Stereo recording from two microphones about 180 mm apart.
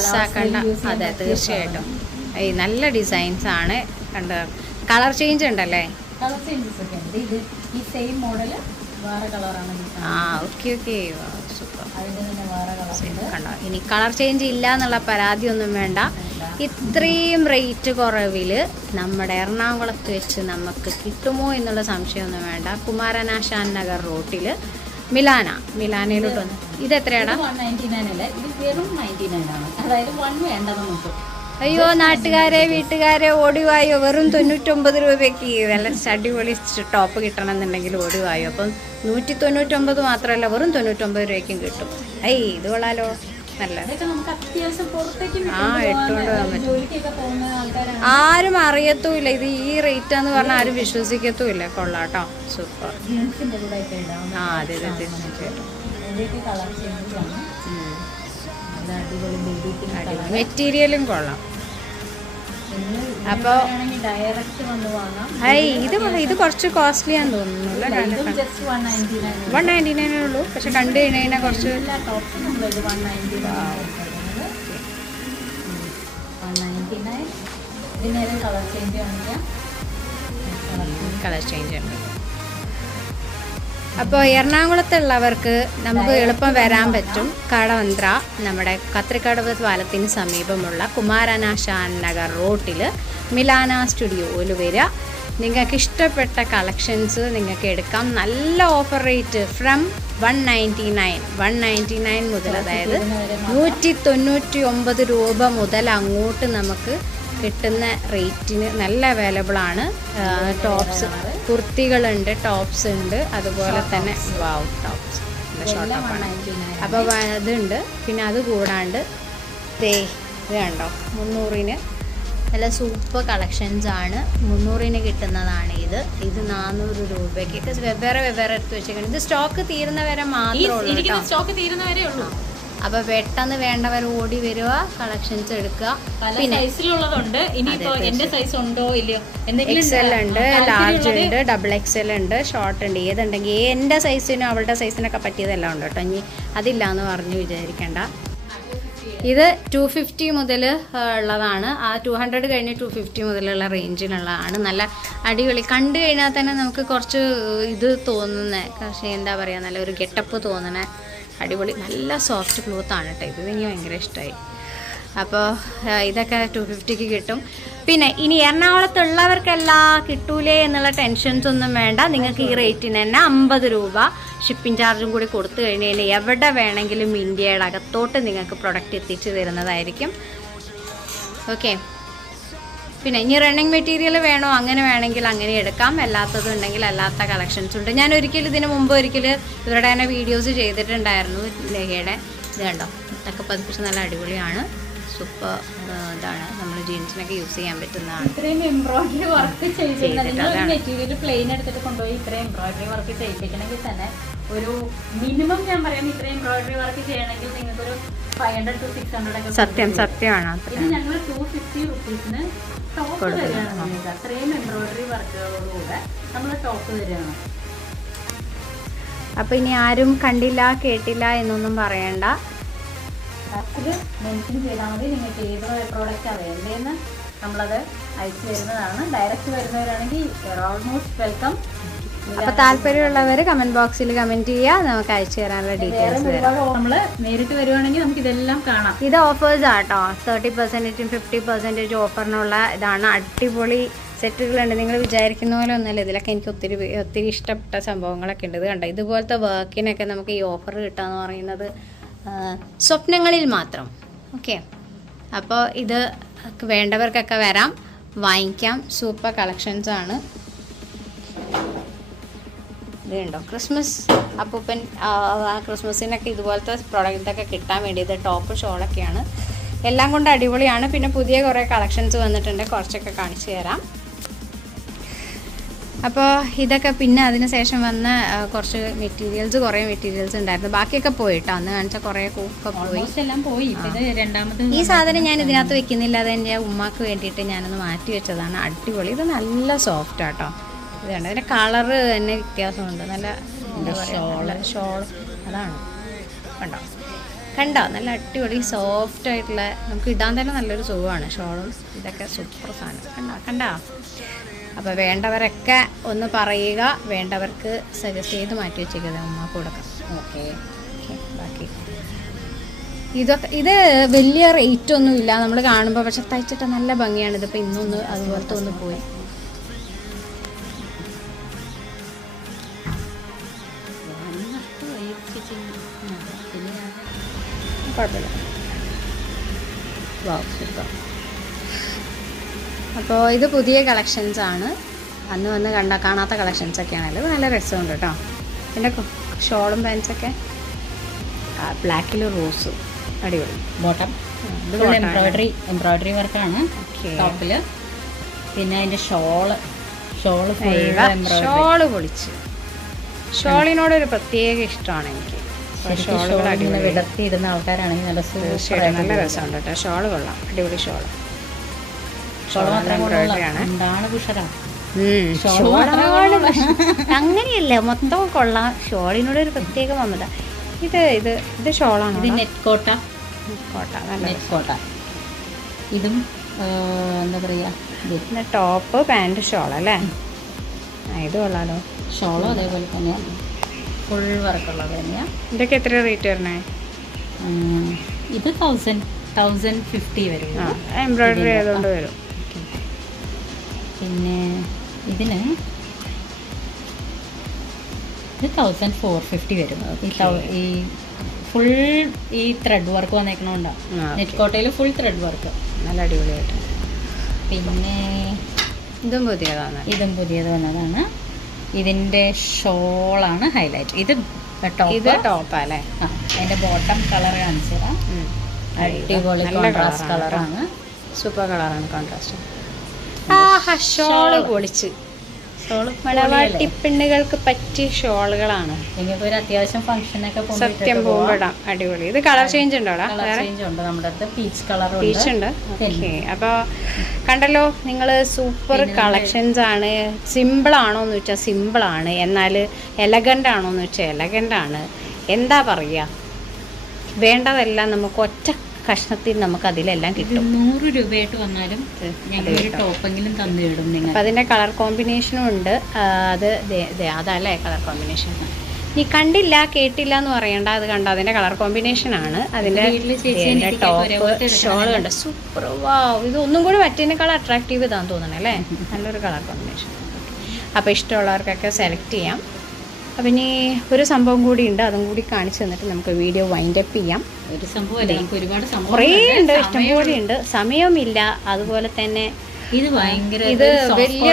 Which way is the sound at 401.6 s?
40° left (ahead or behind).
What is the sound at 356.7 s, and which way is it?
Speech, 15° left (ahead or behind).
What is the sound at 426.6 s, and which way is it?
Speech, centre (ahead or behind).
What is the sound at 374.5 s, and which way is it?
Speech, 30° left (ahead or behind).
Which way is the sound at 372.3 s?
35° left (ahead or behind).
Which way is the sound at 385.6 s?
Centre (ahead or behind).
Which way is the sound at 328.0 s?
15° left (ahead or behind).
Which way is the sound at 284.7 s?
15° left (ahead or behind).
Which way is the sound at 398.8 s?
35° left (ahead or behind).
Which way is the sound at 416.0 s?
50° left (ahead or behind).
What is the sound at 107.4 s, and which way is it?
Speech, 5° left (ahead or behind).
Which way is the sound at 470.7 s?
Centre (ahead or behind).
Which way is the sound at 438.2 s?
10° left (ahead or behind).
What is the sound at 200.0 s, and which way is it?
A woman's voice, 10° left (ahead or behind).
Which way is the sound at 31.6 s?
Centre (ahead or behind).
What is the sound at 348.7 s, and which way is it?
Speech, 40° left (ahead or behind).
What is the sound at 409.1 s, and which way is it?
Speech, 10° left (ahead or behind).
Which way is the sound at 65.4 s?
5° left (ahead or behind).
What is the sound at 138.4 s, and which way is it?
A woman's voice, 40° left (ahead or behind).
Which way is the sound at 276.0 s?
10° left (ahead or behind).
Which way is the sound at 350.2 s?
35° left (ahead or behind).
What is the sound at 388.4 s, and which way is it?
Speech, 30° left (ahead or behind).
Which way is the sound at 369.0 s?
5° left (ahead or behind).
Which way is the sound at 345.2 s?
40° left (ahead or behind).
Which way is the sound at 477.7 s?
60° left (ahead or behind).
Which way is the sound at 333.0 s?
20° left (ahead or behind).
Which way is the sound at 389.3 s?
50° left (ahead or behind).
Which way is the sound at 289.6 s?
25° left (ahead or behind).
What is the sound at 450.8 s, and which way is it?
Speech, 60° left (ahead or behind).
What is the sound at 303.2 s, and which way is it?
A woman's voice, centre (ahead or behind).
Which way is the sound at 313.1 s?
15° left (ahead or behind).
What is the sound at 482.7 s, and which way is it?
Speech, 60° left (ahead or behind).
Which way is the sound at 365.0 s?
5° left (ahead or behind).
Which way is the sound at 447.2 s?
5° left (ahead or behind).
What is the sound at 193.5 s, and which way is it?
A woman's voice, 5° left (ahead or behind).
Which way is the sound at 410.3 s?
45° left (ahead or behind).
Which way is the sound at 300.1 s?
Centre (ahead or behind).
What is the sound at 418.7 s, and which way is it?
Speech, 40° left (ahead or behind).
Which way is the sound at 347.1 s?
55° left (ahead or behind).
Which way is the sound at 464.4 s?
15° left (ahead or behind).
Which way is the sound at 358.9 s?
Centre (ahead or behind).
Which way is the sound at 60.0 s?
Centre (ahead or behind).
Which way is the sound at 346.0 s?
40° left (ahead or behind).